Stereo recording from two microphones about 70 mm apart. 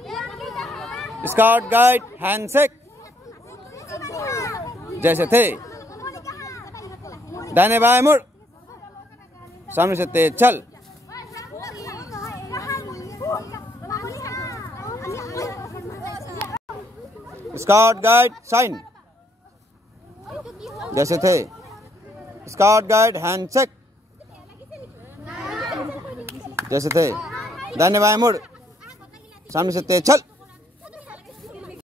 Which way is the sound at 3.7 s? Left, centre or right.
Left.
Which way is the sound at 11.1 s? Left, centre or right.
Left.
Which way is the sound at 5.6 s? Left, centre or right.
Left.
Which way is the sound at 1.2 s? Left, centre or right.
Right.